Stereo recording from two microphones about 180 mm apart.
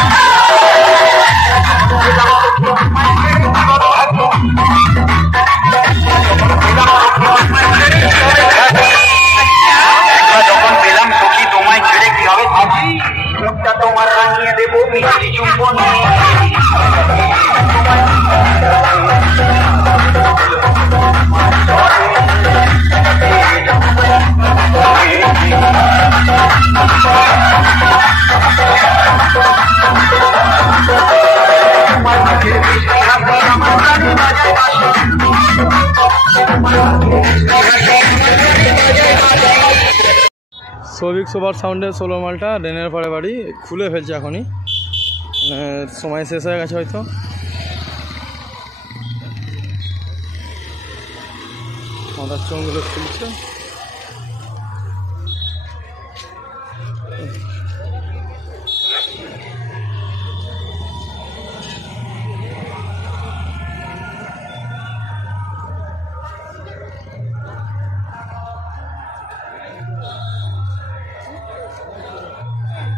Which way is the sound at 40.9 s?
Centre (ahead or behind).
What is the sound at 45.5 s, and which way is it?
Speech, 15° right (ahead or behind).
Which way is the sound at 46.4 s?
Centre (ahead or behind).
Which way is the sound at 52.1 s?
Centre (ahead or behind).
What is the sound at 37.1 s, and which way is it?
Music, 55° left (ahead or behind).